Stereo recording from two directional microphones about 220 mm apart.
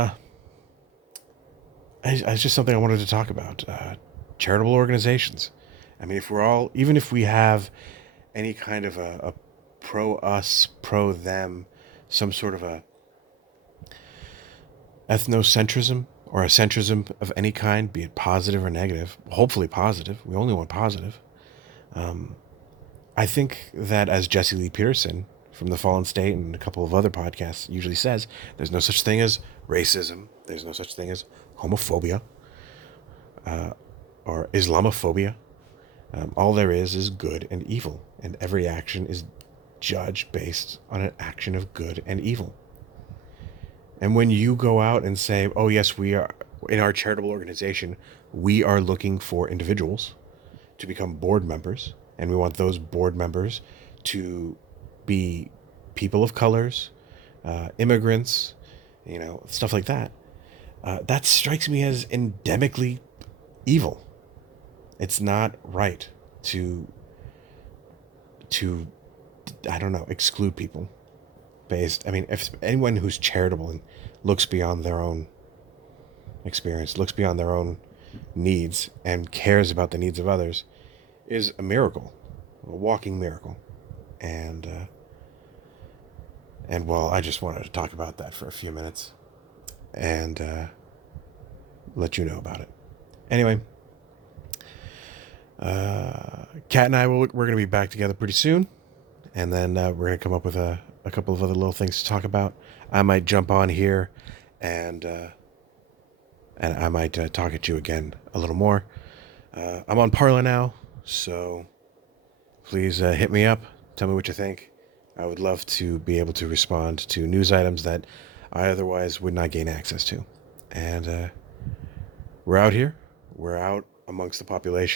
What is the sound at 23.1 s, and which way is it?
Speech, 40° right (ahead or behind).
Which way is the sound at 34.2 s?
40° right (ahead or behind).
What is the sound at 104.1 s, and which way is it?
Speech, 40° right (ahead or behind).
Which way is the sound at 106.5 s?
40° right (ahead or behind).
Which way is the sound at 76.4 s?
30° right (ahead or behind).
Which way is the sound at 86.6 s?
35° right (ahead or behind).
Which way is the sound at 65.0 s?
35° right (ahead or behind).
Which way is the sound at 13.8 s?
40° right (ahead or behind).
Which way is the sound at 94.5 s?
35° right (ahead or behind).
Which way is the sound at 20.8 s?
40° right (ahead or behind).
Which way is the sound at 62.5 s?
35° right (ahead or behind).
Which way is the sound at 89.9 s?
35° right (ahead or behind).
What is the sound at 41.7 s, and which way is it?
Speech, 35° right (ahead or behind).